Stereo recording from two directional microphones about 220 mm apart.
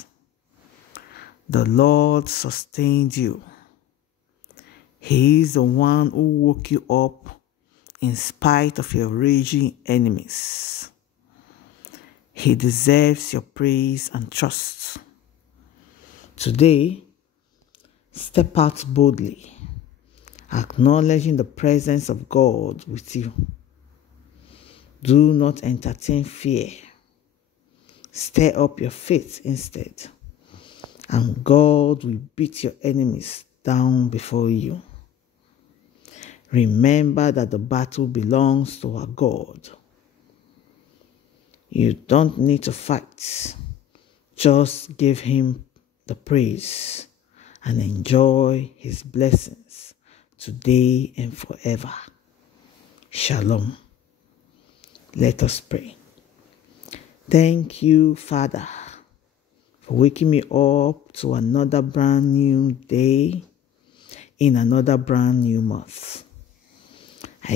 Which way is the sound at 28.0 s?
30° left (ahead or behind).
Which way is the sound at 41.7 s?
30° left (ahead or behind).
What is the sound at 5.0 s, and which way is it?
Speech, 45° left (ahead or behind).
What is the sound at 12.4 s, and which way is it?
Speech, 45° left (ahead or behind).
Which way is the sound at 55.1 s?
30° left (ahead or behind).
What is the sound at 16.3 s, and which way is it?
Speech, 30° left (ahead or behind).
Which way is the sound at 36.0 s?
30° left (ahead or behind).